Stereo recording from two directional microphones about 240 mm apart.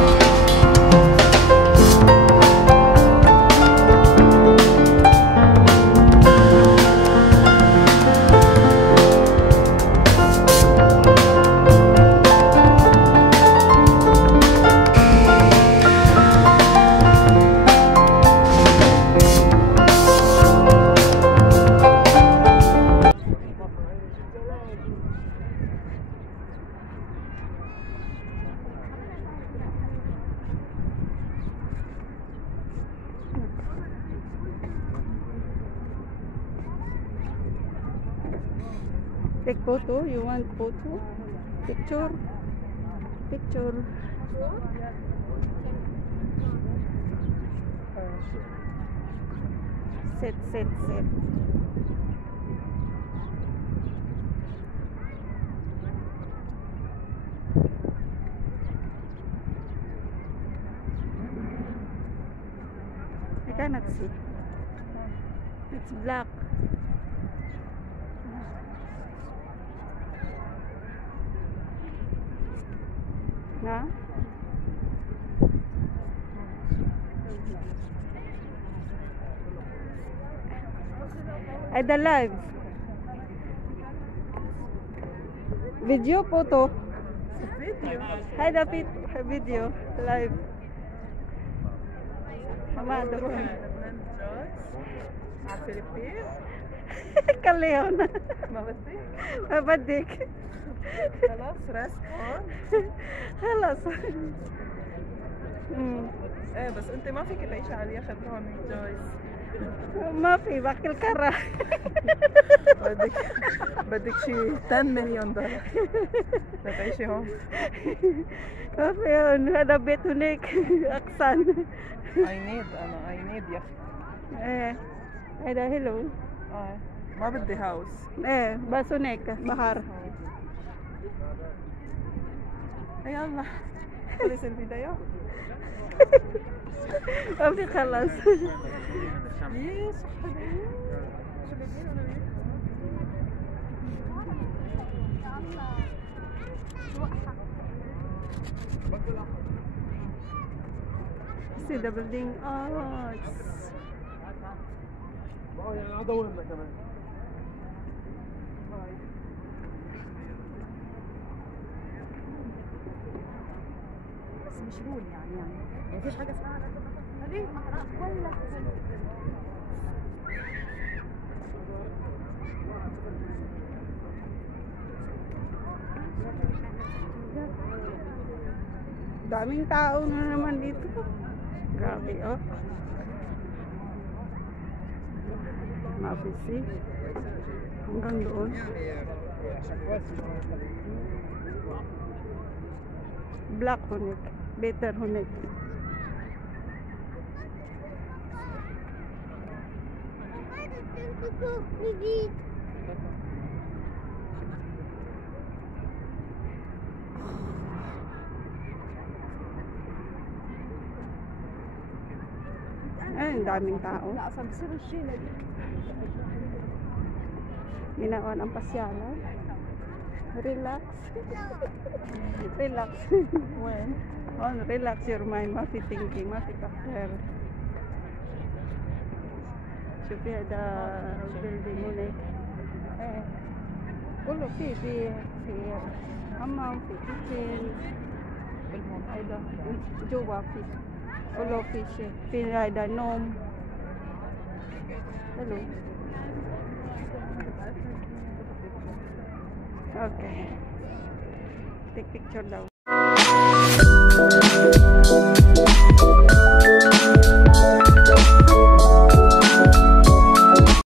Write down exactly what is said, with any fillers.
Take photo? You want photo? Picture? Picture. Sit, sit, sit. I cannot see. It's black. Huh? Ay, the live video, photo, video. Hi, the video live. Come on, the one. Philippines. Kaleon. Mabadik. Mabadik. Hello, راسكم. خلاص. ايه بس انت ما فيك تعيشي على اليخت هون جويس. ما في باقي الكرة. بدك بدك شي عشرة مليون دولار لتعيشي هون. ما في هون، هذا بيت هناك أقصان. I need أنا I need يخت. ايه هذا حلو. اه ما بدي هاوس. ايه بس هناك بحر. يلا خلص الفيديو. ما في خلص. See the building. Oh, it's يعني ادور لنا كمان. بس مش رول يعني يعني مفيش حاجه اسمها ليه ولا daming tao na naman dito. Grabe oh. Mapisi hanggang doon. Black hunik, better hunik. Ay, ang daming tao. Ginawa ng pasyalan. Relax. Relax. When? Oh, relax your mind. Mafi thinking, mafi kakter. Should be the building ulit. Eh, ulo fi fi fi hammam fi kitchen. Ayda jowa fi. Ulo fi fi fi ayda nom. Hello. Okay. Take picture daw.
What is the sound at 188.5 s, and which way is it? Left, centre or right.
Speech, left.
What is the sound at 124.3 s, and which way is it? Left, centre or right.
Speech, centre.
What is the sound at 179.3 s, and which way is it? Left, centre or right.
A woman's voice, centre.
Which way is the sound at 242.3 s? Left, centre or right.
Centre.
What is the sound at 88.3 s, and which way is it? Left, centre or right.
Speech, centre.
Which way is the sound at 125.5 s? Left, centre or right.
Centre.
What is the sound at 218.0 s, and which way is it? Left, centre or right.
Speech, centre.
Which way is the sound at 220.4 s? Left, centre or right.
Centre.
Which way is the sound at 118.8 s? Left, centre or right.
Centre.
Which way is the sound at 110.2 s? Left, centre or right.
Centre.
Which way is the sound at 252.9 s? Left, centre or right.
Centre.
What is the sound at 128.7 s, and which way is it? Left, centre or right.
Speech, centre.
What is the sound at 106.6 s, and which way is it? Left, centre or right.
Speech, centre.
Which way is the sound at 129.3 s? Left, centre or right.
Centre.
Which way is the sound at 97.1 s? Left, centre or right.
Centre.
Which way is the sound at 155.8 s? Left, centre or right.
Left.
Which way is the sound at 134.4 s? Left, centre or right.
Centre.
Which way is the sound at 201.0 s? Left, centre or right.
Centre.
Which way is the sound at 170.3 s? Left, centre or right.
Right.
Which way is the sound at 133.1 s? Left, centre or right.
Centre.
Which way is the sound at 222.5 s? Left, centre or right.
Centre.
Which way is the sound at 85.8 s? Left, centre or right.
Left.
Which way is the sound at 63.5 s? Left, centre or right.
Centre.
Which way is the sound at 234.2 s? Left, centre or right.
Centre.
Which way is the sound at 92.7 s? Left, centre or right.
Centre.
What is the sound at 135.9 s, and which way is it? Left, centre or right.
Speech, centre.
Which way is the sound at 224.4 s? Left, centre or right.
Centre.